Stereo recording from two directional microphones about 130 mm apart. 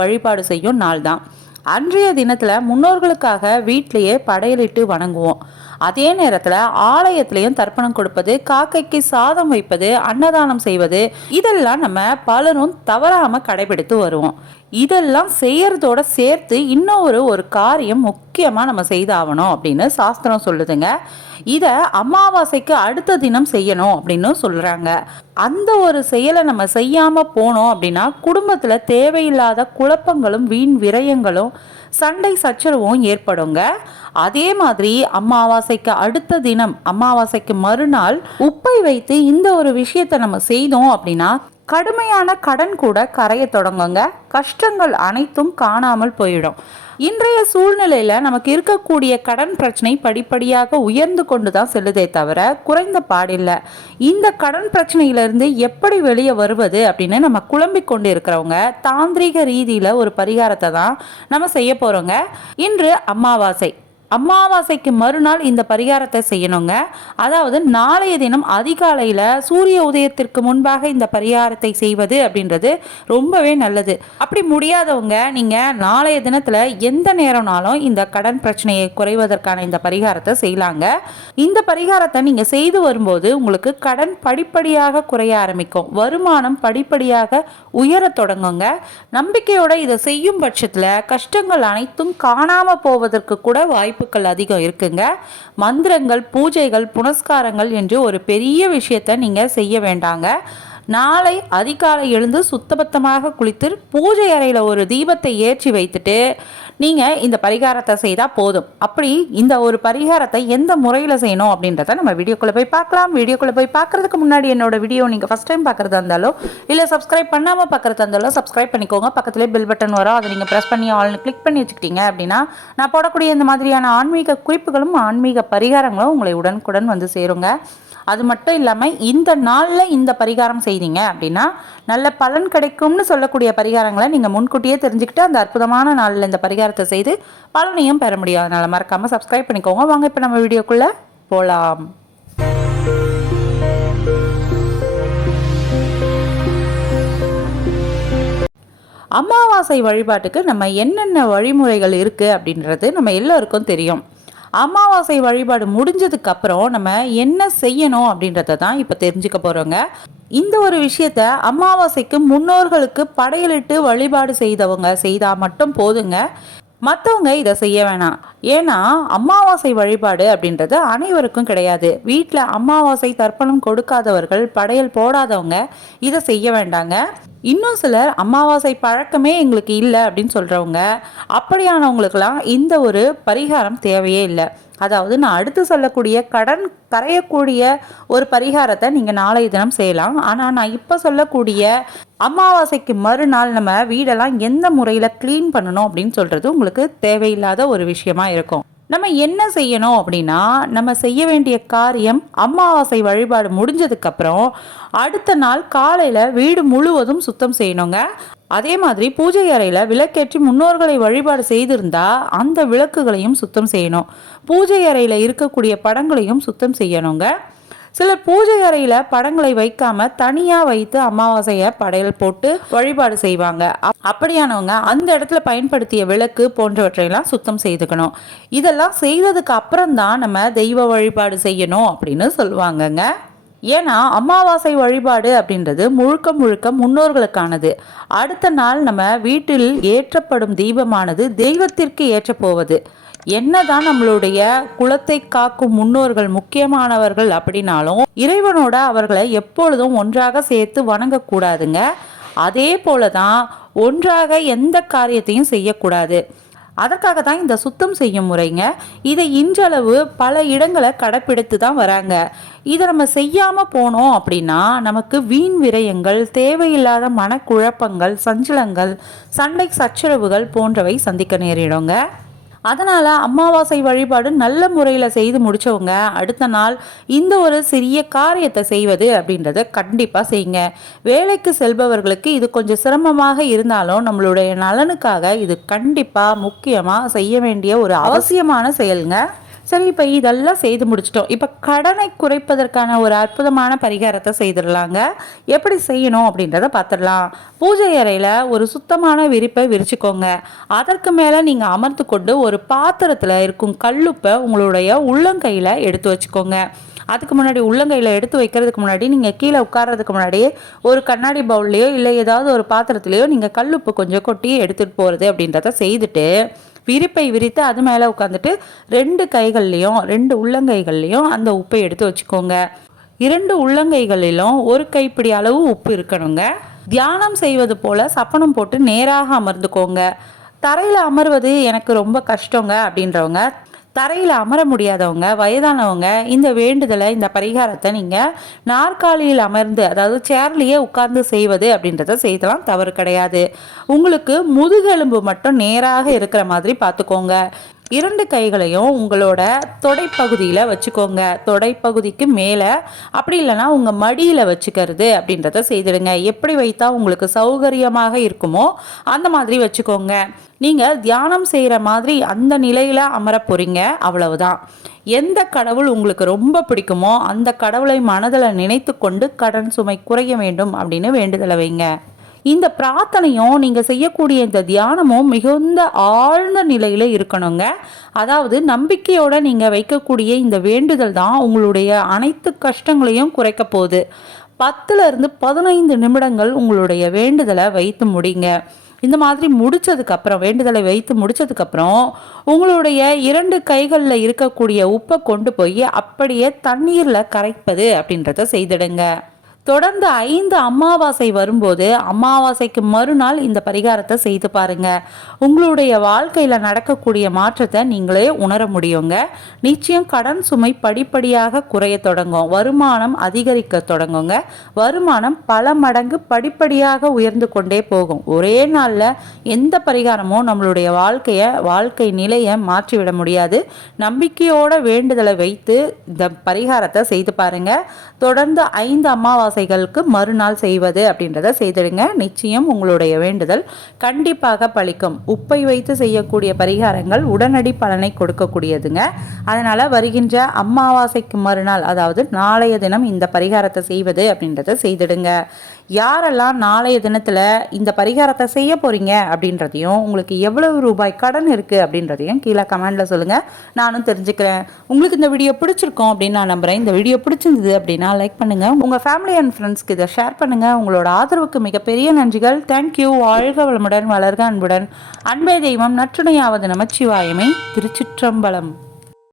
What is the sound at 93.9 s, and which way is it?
A woman's voice, 65° left (ahead or behind).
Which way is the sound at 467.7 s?
45° left (ahead or behind).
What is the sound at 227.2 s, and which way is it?
A woman's voice, 50° left (ahead or behind).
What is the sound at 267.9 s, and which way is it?
A woman's voice, 20° left (ahead or behind).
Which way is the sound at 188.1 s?
30° left (ahead or behind).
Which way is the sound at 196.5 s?
30° left (ahead or behind).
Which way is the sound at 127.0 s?
25° left (ahead or behind).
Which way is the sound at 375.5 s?
35° left (ahead or behind).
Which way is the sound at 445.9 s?
25° left (ahead or behind).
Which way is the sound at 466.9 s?
40° left (ahead or behind).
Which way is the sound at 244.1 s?
35° left (ahead or behind).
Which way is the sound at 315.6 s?
40° left (ahead or behind).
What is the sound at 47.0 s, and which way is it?
A woman's voice, 35° left (ahead or behind).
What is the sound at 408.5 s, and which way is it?
A woman's voice, 50° left (ahead or behind).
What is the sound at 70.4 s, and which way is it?
Speech, 50° left (ahead or behind).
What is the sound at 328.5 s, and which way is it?
A woman's voice, 40° left (ahead or behind).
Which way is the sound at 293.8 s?
65° left (ahead or behind).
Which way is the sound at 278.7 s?
50° left (ahead or behind).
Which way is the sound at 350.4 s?
40° left (ahead or behind).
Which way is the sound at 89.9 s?
65° left (ahead or behind).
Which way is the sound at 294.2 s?
45° left (ahead or behind).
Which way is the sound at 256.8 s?
35° left (ahead or behind).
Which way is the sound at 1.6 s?
30° left (ahead or behind).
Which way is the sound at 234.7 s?
35° left (ahead or behind).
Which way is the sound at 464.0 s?
25° left (ahead or behind).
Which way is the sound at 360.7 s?
35° left (ahead or behind).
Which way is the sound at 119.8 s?
5° left (ahead or behind).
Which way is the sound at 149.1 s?
35° left (ahead or behind).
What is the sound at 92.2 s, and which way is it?
Speech, 25° left (ahead or behind).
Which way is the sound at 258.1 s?
40° left (ahead or behind).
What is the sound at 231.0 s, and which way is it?
A woman's voice, 50° left (ahead or behind).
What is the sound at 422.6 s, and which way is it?
A woman's voice, 30° left (ahead or behind).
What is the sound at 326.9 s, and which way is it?
A woman's voice, 45° left (ahead or behind).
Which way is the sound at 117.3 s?
40° left (ahead or behind).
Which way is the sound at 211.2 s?
40° left (ahead or behind).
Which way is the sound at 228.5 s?
30° left (ahead or behind).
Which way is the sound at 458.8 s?
25° left (ahead or behind).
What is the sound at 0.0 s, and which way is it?
A woman's voice, 40° left (ahead or behind).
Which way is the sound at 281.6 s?
30° left (ahead or behind).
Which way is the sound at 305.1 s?
40° left (ahead or behind).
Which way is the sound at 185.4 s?
20° left (ahead or behind).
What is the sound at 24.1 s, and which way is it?
A woman's voice, 45° left (ahead or behind).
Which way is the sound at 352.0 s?
40° left (ahead or behind).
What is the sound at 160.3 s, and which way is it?
A woman's voice, 25° left (ahead or behind).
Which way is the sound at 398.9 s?
40° left (ahead or behind).